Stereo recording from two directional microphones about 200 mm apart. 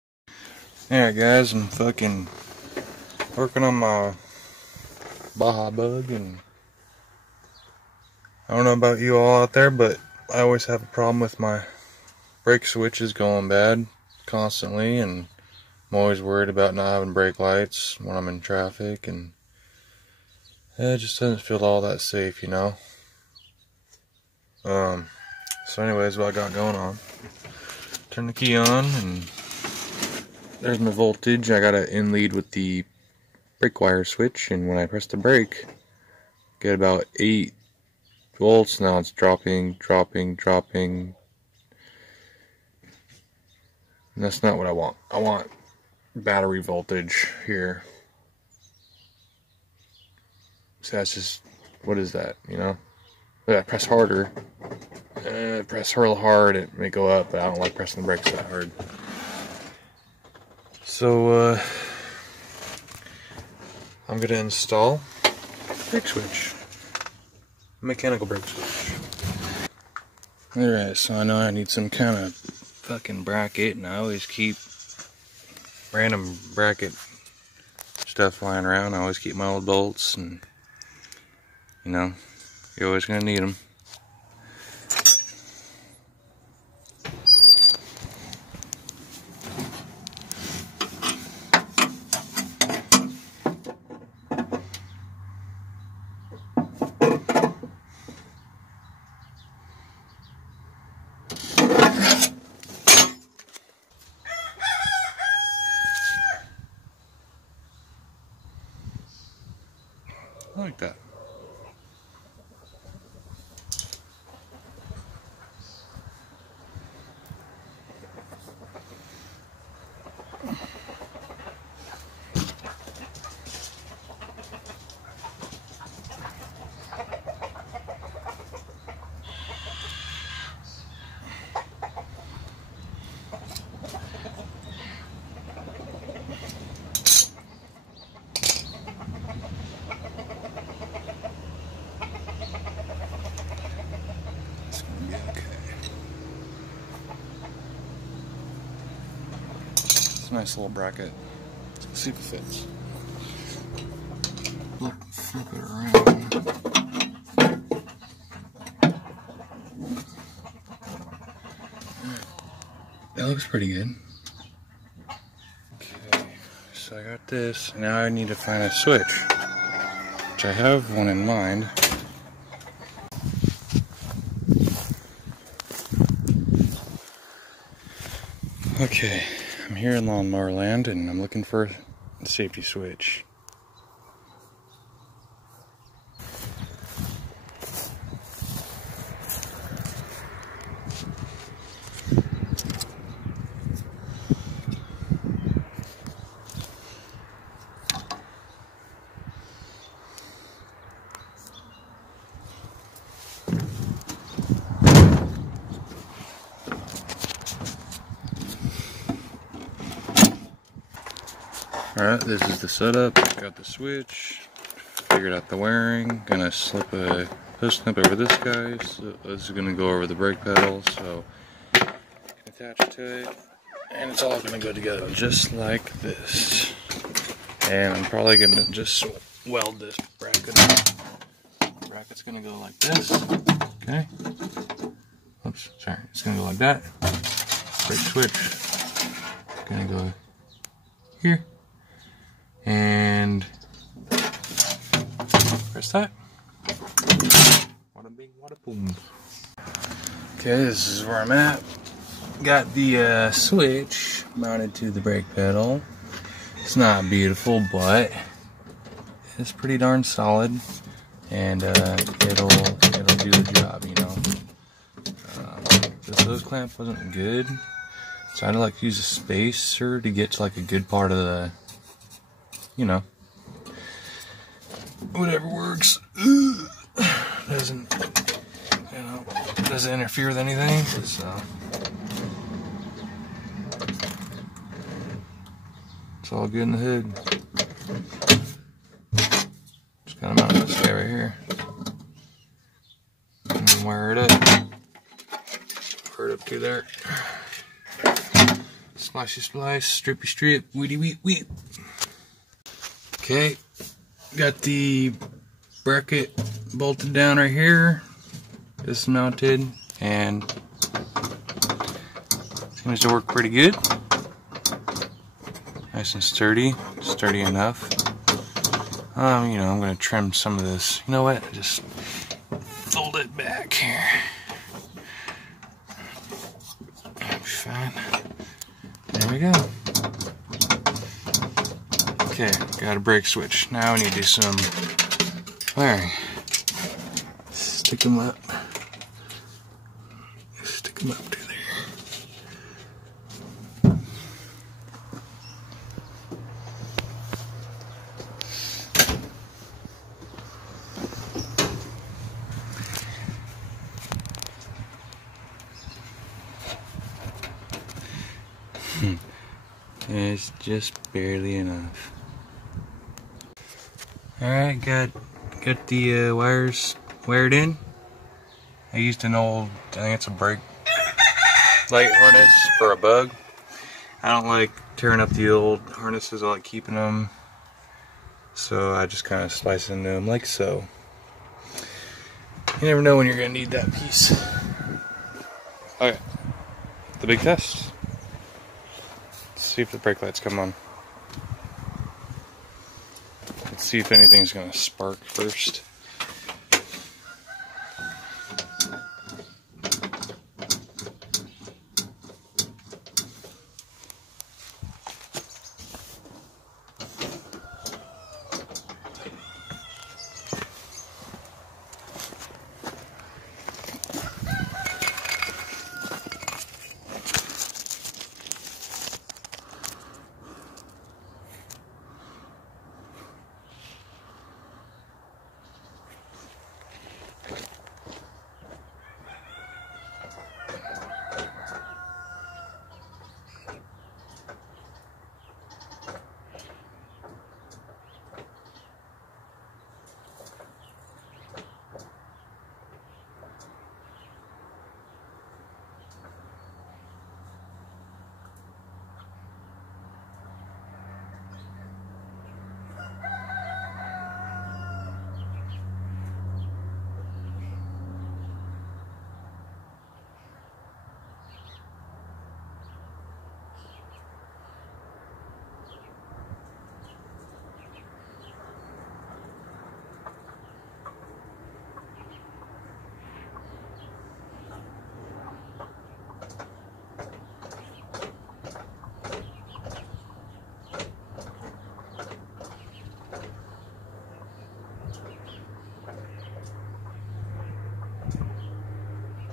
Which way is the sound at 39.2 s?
45° right (ahead or behind).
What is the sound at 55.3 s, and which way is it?
Speech, 45° right (ahead or behind).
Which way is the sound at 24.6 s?
10° right (ahead or behind).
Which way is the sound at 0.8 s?
15° right (ahead or behind).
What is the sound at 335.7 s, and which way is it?
Mechanisms, 5° right (ahead or behind).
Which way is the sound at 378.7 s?
Centre (ahead or behind).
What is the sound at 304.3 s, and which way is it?
Speech, centre (ahead or behind).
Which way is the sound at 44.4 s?
45° right (ahead or behind).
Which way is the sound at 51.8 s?
40° right (ahead or behind).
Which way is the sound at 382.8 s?
10° right (ahead or behind).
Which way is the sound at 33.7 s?
45° right (ahead or behind).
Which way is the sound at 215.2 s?
10° right (ahead or behind).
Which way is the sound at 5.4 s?
25° right (ahead or behind).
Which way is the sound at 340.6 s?
15° right (ahead or behind).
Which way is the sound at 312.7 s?
5° right (ahead or behind).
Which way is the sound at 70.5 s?
25° right (ahead or behind).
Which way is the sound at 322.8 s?
Centre (ahead or behind).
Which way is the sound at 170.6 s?
40° right (ahead or behind).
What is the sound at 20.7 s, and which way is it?
Speech, 25° right (ahead or behind).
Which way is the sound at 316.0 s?
5° right (ahead or behind).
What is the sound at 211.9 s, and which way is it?
Speech, 15° right (ahead or behind).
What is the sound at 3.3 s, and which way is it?
Speech, 10° right (ahead or behind).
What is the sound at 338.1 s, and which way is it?
Speech, 20° right (ahead or behind).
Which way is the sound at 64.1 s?
Centre (ahead or behind).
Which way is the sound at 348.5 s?
25° left (ahead or behind).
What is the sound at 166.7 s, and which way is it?
Speech, centre (ahead or behind).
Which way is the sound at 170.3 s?
25° right (ahead or behind).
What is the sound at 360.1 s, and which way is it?
Speech, 10° right (ahead or behind).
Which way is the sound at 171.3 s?
20° right (ahead or behind).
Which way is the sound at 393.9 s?
5° right (ahead or behind).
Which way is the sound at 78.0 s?
15° left (ahead or behind).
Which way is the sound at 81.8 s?
Centre (ahead or behind).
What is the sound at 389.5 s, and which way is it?
Speech, 10° right (ahead or behind).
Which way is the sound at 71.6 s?
20° right (ahead or behind).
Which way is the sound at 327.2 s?
Centre (ahead or behind).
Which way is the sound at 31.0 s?
50° right (ahead or behind).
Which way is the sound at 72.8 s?
Centre (ahead or behind).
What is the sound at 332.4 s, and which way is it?
Mechanisms, 5° right (ahead or behind).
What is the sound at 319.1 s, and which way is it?
Speech, centre (ahead or behind).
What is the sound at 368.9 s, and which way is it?
Speech, centre (ahead or behind).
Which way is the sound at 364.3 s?
5° right (ahead or behind).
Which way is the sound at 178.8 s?
Centre (ahead or behind).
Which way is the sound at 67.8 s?
Centre (ahead or behind).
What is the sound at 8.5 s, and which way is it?
Speech, 15° right (ahead or behind).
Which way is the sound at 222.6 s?
5° right (ahead or behind).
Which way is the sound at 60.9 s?
10° right (ahead or behind).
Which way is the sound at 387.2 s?
5° right (ahead or behind).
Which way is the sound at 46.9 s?
50° right (ahead or behind).